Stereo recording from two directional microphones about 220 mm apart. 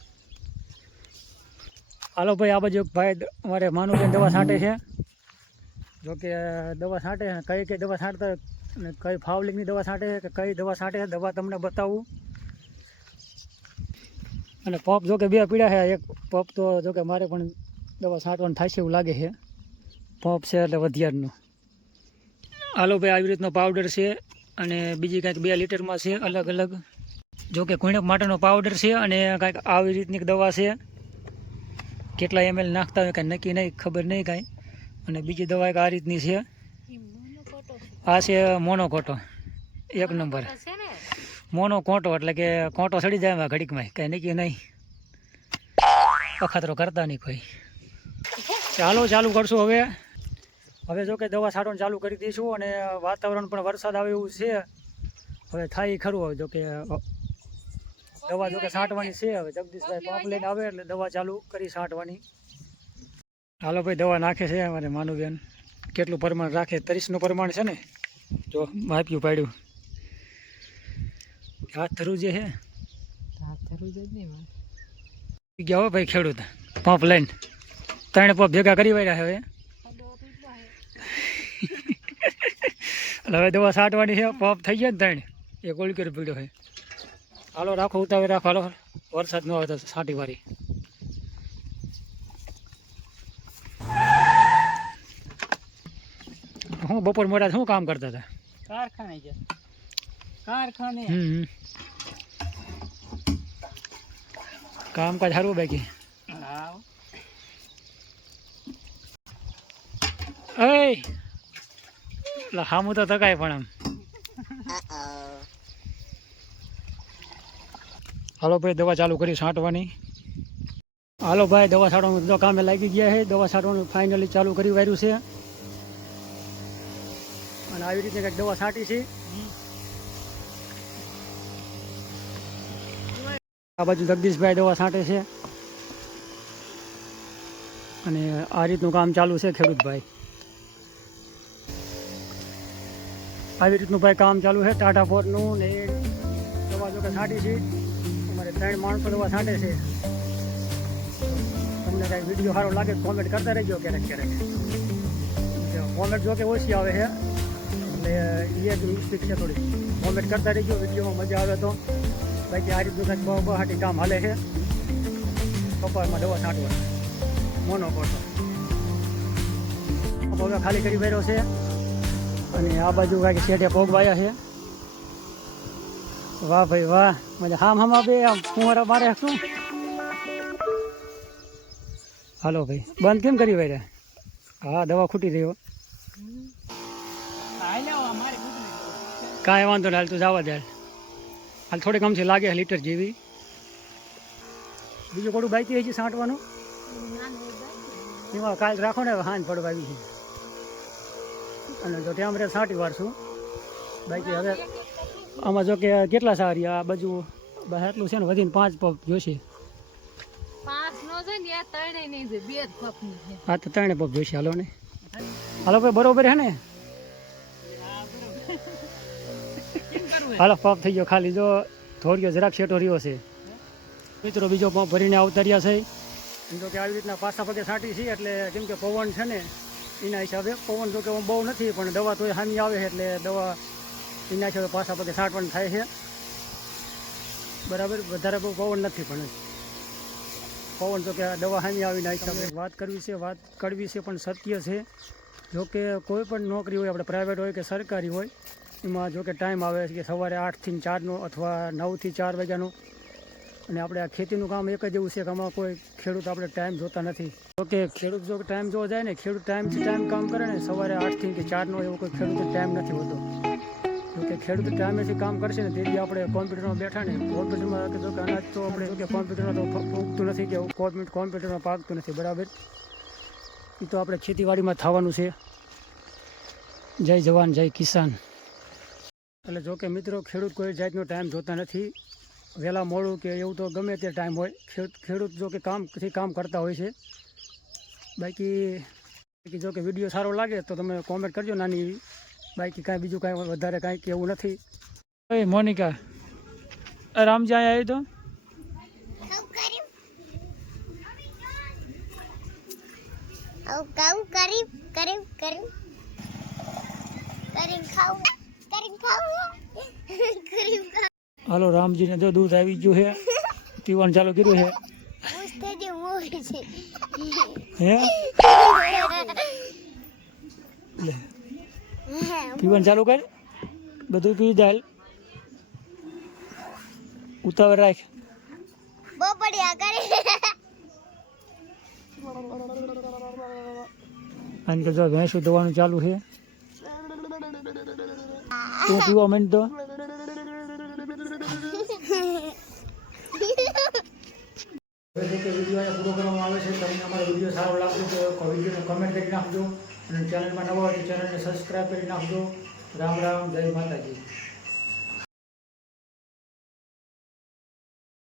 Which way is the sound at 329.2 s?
Centre (ahead or behind).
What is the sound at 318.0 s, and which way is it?
Speech, 15° right (ahead or behind).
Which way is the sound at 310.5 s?
60° left (ahead or behind).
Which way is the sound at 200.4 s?
15° left (ahead or behind).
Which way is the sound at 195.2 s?
5° left (ahead or behind).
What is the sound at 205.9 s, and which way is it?
Speech, 10° left (ahead or behind).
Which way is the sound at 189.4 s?
5° left (ahead or behind).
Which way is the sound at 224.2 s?
20° right (ahead or behind).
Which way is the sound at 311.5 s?
25° left (ahead or behind).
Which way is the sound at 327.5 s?
25° left (ahead or behind).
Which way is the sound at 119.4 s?
5° left (ahead or behind).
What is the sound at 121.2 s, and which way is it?
Speech, 5° right (ahead or behind).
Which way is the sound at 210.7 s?
5° left (ahead or behind).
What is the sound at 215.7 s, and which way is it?
Speech, 20° right (ahead or behind).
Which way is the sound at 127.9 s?
5° left (ahead or behind).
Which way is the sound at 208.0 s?
25° right (ahead or behind).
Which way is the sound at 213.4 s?
5° right (ahead or behind).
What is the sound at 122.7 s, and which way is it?
Speech, 20° right (ahead or behind).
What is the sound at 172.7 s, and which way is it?
Speech, 15° right (ahead or behind).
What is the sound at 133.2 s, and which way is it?
Speech, 10° left (ahead or behind).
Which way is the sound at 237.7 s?
5° left (ahead or behind).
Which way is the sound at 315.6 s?
5° left (ahead or behind).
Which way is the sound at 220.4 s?
10° right (ahead or behind).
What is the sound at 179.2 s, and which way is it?
Music, centre (ahead or behind).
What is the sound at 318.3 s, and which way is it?
Boing, centre (ahead or behind).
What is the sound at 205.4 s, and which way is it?
Speech, centre (ahead or behind).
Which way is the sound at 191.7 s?
5° left (ahead or behind).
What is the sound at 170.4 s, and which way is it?
Speech, 10° left (ahead or behind).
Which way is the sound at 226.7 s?
10° left (ahead or behind).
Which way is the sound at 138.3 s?
5° right (ahead or behind).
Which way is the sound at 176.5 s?
20° right (ahead or behind).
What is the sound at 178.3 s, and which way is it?
Speech, centre (ahead or behind).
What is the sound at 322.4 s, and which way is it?
Speech, 30° left (ahead or behind).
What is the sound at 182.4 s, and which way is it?
Speech, 10° right (ahead or behind).